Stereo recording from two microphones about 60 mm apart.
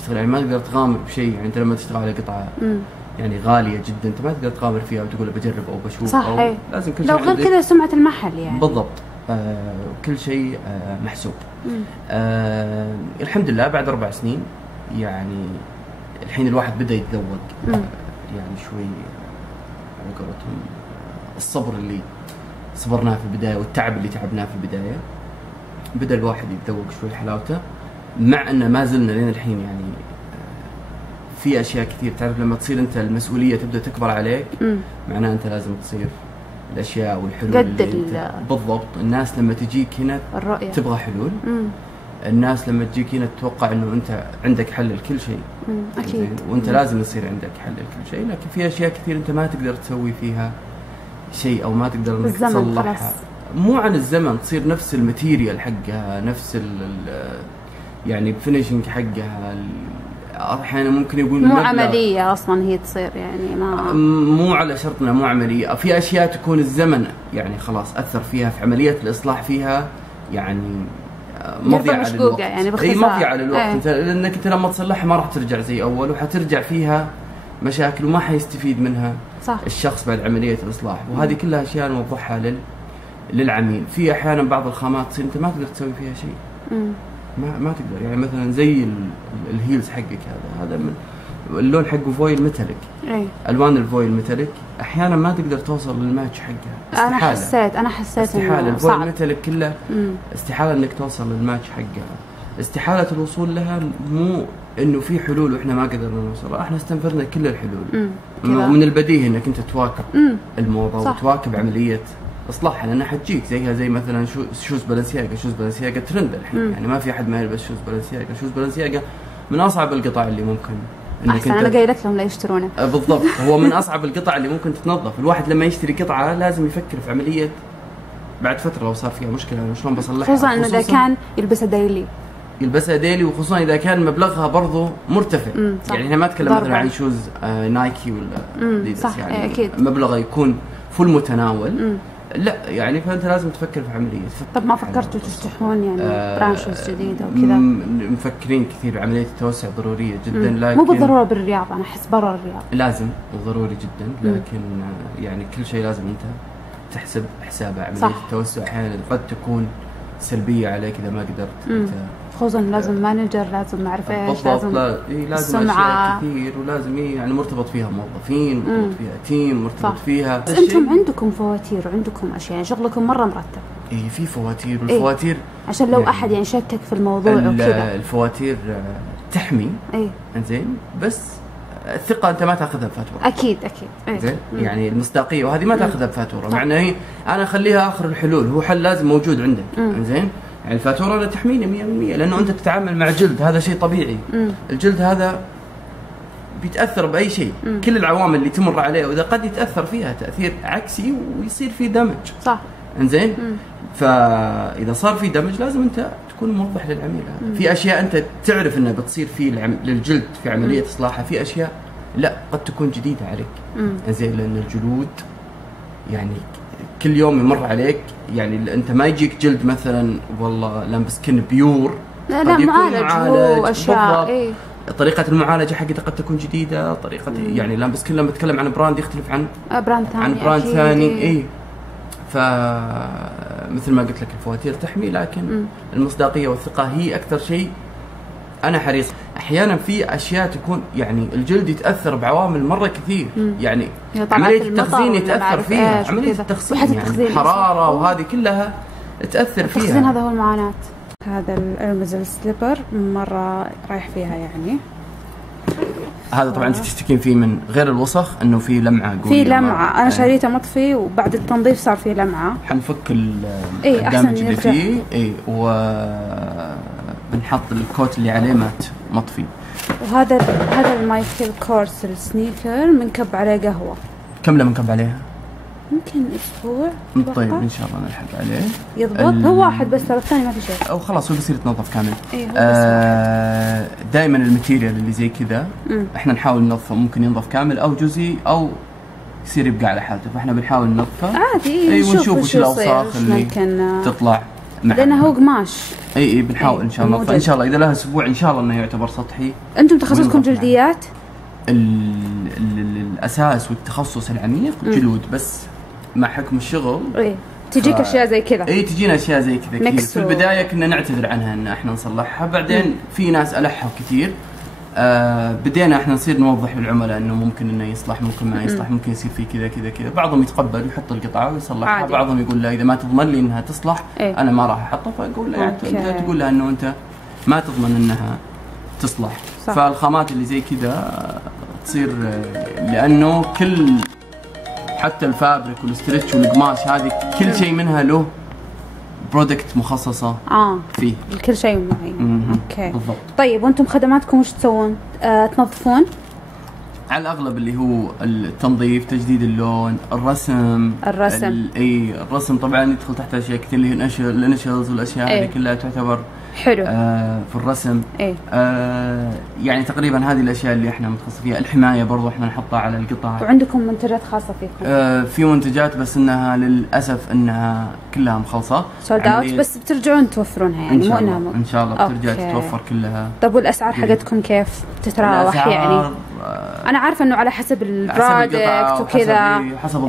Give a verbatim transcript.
يعني ما تقدر تغامر بشيء، يعني انت لما تشتغل على قطعه مم. يعني غاليه جدا انت ما تقدر تغامر فيها وتقول بجرب او بشوف صح او حي. لازم كل شيء لو غير كذا سمعه المحل يعني بالضبط. آه كل شيء آه محسوب. آه الحمد لله بعد اربع سنين يعني الحين الواحد بدا يتذوق آه يعني شوي على قولتهم الصبر اللي صبرناه في البدايه والتعب اللي تعبناه في البدايه، بدا الواحد يتذوق شوي حلاوته، مع انه ما زلنا لين الحين يعني في اشياء كثير. تعرف لما تصير انت المسؤوليه تبدا تكبر عليك معناه انت لازم تصير الاشياء والحلول اللي انت بالضبط. الناس لما تجيك هنا الرؤية. تبغى حلول. مم. الناس لما تجيك هنا تتوقع انه انت عندك حل لكل شيء اكيد، وانت مم. لازم يصير عندك حل لكل شيء، لكن في اشياء كثير انت ما تقدر تسوي فيها شيء او ما تقدر انك تصلحها. مو عن الزمن، تصير نفس الماتيريال حقها، نفس ال يعني الفينيشنج حقها احيانا ممكن يقول مو عمليه اصلا هي تصير يعني ما مو على شرطنا مو عمليه. في اشياء تكون الزمن يعني خلاص اثر فيها في عمليه الاصلاح فيها يعني مضيعه على الوقت يعني باختصار. اي مضيعه على الوقت ايه. انت لانك انت لما تصلحها ما راح ترجع زي اول، وحترجع فيها مشاكل وما حيستفيد منها صح. الشخص بعد عمليه الاصلاح. وهذه كلها اشياء نوضحها لل للعميل. في احيانا بعض الخامات تصير انت ما تقدر تسوي فيها شيء امم ما ما تقدر، يعني مثلا زي الهيلز حقك هذا هذا من اللون حقه فويل ميتاليك. اي الوان الفويل ميتاليك احيانا ما تقدر توصل للماتش حقها. انا حسيت انا حسيت استحاله الفويل ميتاليك كله مم. استحاله انك توصل للماتش حقها. استحاله الوصول لها، مو انه في حلول واحنا ما قدرنا نوصل، احنا استنفذنا كل الحلول. ومن البديهي انك انت تواكب مم. الموضوع صح. وتواكب عمليه اصلاحها، لانها حتجيك زيها زي مثلا شو شوز بالانسياغا. شوز بالانسياغا ترند الحين، يعني ما في احد ما يلبس شوز بالانسياغا. شوز بالانسياغا من اصعب القطع اللي ممكن انك احسن انت... انا قايلت لهم لا يشترونه. بالضبط هو من اصعب القطع اللي ممكن تتنظف. الواحد لما يشتري قطعه لازم يفكر في عمليه بعد فتره لو صار فيها مشكله شلون بصلحها، خصوصا انه اذا كان يلبسها ديلي يلبسها ديلي وخصوصا اذا كان مبلغها برضه مرتفع. يعني احنا ما نتكلم مثلا عن شوز آه نايكي ولا اديداس يعني أكيد. مبلغه يكون فل متناول مم. لا يعني فانت لازم تفكر في عمليه. طب ما فكرتوا تفتحون يعني آه برانشز جديده وكذا؟ مفكرين كثير. عمليه التوسع ضروريه جدا مم. لكن مو بالضروره بالرياض، انا احس برا الرياض لازم وضروري جدا، لكن مم. يعني كل شيء لازم انت تحسب حسابه. عمليه صح. التوسع احيانا قد تكون سلبيه عليك اذا ما قدرت انت، خصوصا لازم مانجر، لازم معرفه ايش لازم لا إيه لازم اشياء كثير، ولازم إيه يعني مرتبط فيها موظفين، مرتبط مم. فيها تيم، مرتبط صح. فيها بس انتم عندكم فواتير وعندكم اشياء، يعني شغلكم مره مرتب. اي في فواتير، والفواتير إيه؟ عشان لو يعني احد يعني شكك في الموضوع وكذا الفواتير تحمي اي زين، بس الثقه انت ما تاخذها بفاتوره. اكيد اكيد إيه؟ زين يعني المصداقيه وهذه ما تاخذها بفاتوره، مع انه هي انا اخليها اخر الحلول، هو حل لازم موجود عندك زين. يعني الفاتوره لا تحميني مية بالمية لانه انت تتعامل مع جلد، هذا شيء طبيعي. مم. الجلد هذا بيتأثر بأي شيء. م. كل العوامل اللي تمر عليه وإذا قد يتأثر فيها تأثير عكسي ويصير فيه دمج. صح. إنزين. فإذا صار في دمج لازم أنت تكون موضح للعميل. م. في أشياء أنت تعرف إنها بتصير في العم... للجلد في عملية م. إصلاحها، في أشياء لا قد تكون جديدة عليك. إنزين لأن الجلود يعني كل يوم يمر عليك، يعني أنت ما يجيك جلد مثلا والله لمس سكن بيور، لا لا معالج وأشياء. إيه؟ طريقة المعالجة حقتها قد تكون جديدة، طريقة مم. يعني لمس سكن لما نتكلم عن براند يختلف عن براند ثاني عن براند ثاني. إيه. إيه فمثل ما قلت لك الفواتير تحمي، لكن مم. المصداقية والثقة هي أكثر شيء أنا حريص. أحيانا في أشياء تكون يعني الجلد يتأثر بعوامل مرة كثير. مم. يعني عملية التخزين يتأثر فيها، عملية التخزين يعني حرارة وهذه كلها تأثر فيها. التخزين هذا هو المعاناة. هذا الارمزل سليبر مرة رايح فيها يعني. هذا طبعا انت تشتكين فيه من غير الوسخ انه في لمعه قويه. في لمعه، انا شريته مطفي وبعد التنظيف صار فيه لمعه. حنفك الدامج اللي فيه اي وبنحط الكوت اللي عليه مات مطفي. وهذا هذا المايكل كورس السنيكر منكب عليه قهوه. كم له منكب عليها؟ يمكن اسبوع. طيب ان شاء الله نلحق عليه. يضبط هو واحد بس، ترى الثاني ما في شيء. او خلاص هو بيصير يتنظف كامل. ايه آه دائما الماتيريال اللي زي كذا احنا نحاول ننظفه، ممكن ينظف كامل او جزئي او يصير يبقى على حالته، فاحنا بنحاول ننظفه عادي. اي ونشوف وش الاوساخ اللي تطلع معنا، لانه هو قماش. اي اي بنحاول ايه ان شاء الله ان شاء الله اذا له اسبوع ان شاء الله انه يعتبر سطحي. انتم تخصصكم جلديات؟ ال ال الاساس والتخصص العميق جلود، بس مع حكم الشغل ايه تجيك ف... اشياء زي كذا. اي تجينا اشياء زي كذا كثير. في البدايه كنا نعتذر عنها ان احنا نصلحها، بعدين مم. في ناس الحوا كثير. آه بدينا احنا نصير نوضح للعملاء انه ممكن انه يصلح، ممكن ما يصلح، مم. ممكن يصير فيه كذا كذا كذا. بعضهم يتقبل ويحط القطعه ويصلحها عادي. بعضهم يقول لا اذا ما تضمن لي انها تصلح ايه؟ انا ما راح احطها. فاقول له يعني تقول لها انه انت ما تضمن انها تصلح. صح. فالخامات اللي زي كذا تصير، لانه كل حتى الفابريك والستريتش والقماش هذه كل شيء منها له برودكت مخصصه اه فيه كل شيء معين. اوكي بالضبط. طيب وانتم خدماتكم وش تسوون؟ آه تنظفون؟ على الاغلب اللي هو التنظيف، تجديد اللون، الرسم الرسم اي الرسم طبعا يدخل تحت اشياء كثير اللي هي الانيشلز والاشياء هذه ايه؟ كلها تعتبر حلو آه في الرسم. ايه؟ آه يعني تقريبا هذه الاشياء اللي احنا متخصصين فيها. الحمايه برضو احنا نحطها على القطع. وعندكم منتجات خاصه فيكم؟ آه في منتجات بس انها للاسف انها كلها مخلصه سولد اوت، بس بترجعون توفرونها يعني مو انها ان شاء الله بترجع تتوفر كلها. طب والاسعار حقتكم كيف تتراوح يعني؟ آه انا عارفه انه على حسب البرودكت وكذا، حسب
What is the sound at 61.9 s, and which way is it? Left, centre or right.
A woman's voice, centre.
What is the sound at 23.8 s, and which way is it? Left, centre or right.
A man's voice, centre.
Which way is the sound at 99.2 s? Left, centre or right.
Right.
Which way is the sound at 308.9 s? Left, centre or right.
Centre.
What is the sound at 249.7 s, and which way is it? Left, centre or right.
Speech, centre.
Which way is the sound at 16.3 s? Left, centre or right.
Centre.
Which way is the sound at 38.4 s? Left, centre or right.
Right.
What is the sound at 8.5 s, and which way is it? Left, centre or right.
Speech, centre.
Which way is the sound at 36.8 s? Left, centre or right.
Centre.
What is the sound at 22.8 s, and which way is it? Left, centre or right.
Speech, centre.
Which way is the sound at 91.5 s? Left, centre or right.
Centre.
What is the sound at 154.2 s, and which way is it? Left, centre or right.
Speech, centre.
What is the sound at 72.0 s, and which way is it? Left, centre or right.
Speech, centre.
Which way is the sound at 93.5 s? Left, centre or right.
Right.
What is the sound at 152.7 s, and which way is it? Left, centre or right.
Speech, centre.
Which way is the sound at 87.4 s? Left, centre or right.
Centre.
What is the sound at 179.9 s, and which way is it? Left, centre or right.
A woman's voice, centre.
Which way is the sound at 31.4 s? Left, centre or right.
Centre.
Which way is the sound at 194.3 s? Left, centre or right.
Centre.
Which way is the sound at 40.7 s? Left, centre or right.
Right.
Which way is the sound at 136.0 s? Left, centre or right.
Centre.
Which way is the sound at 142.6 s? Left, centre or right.
Centre.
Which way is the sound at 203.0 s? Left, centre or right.
Centre.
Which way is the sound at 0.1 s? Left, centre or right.
Centre.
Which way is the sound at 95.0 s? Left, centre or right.
Centre.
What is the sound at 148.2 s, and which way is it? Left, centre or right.
Speech, centre.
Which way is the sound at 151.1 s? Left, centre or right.
Centre.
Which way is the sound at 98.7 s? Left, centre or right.
Centre.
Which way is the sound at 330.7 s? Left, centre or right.
Centre.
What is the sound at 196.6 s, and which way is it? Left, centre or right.
Speech, centre.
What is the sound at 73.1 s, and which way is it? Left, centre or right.
Speech, centre.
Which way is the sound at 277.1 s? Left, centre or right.
Centre.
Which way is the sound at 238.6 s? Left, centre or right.
Centre.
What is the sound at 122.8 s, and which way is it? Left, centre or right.
Speech, centre.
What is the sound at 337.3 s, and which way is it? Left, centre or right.
Speech, centre.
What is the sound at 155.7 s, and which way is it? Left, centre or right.
Speech, centre.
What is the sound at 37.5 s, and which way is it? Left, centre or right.
A woman's voice, centre.